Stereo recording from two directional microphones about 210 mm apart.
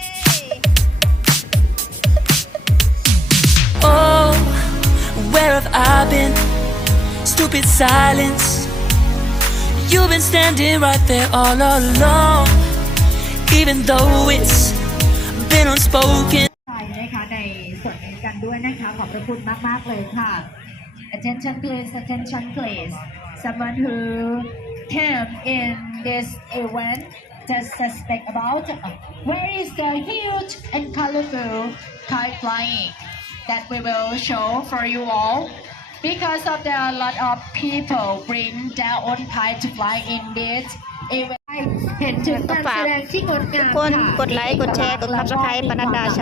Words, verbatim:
Oh, where have I been? Stupid silence. You've been standing right there all along, even though it's been unspoken. นะคะในส่วนนี้กันด้วยนะคะขอบพระคุณมากๆเลยค่ะ Attention please, attention please. Someone who came in this event just suspect about where is the huge and colorful kite flying that we will show for you all. Because of the a lot of people bring their own kite to fly in this event เห็นถึงการแสดงที่งดงามค่ะกดไลค์กดแชร์กด Subscribe ปนัดดา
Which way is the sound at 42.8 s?
35° left (ahead or behind).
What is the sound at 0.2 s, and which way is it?
Music, centre (ahead or behind).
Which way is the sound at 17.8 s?
40° left (ahead or behind).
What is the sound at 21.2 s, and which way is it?
A woman's voice, 20° left (ahead or behind).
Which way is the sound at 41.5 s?
35° left (ahead or behind).